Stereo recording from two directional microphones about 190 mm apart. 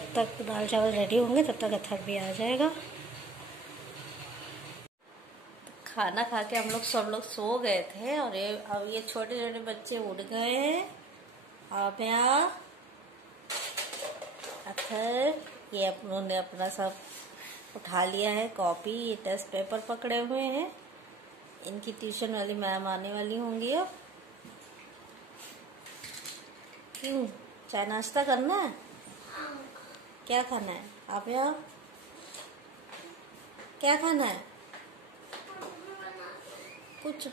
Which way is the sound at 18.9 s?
10° right (ahead or behind).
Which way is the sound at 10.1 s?
30° right (ahead or behind).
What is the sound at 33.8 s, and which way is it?
A woman's voice, 25° right (ahead or behind).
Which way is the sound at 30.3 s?
30° right (ahead or behind).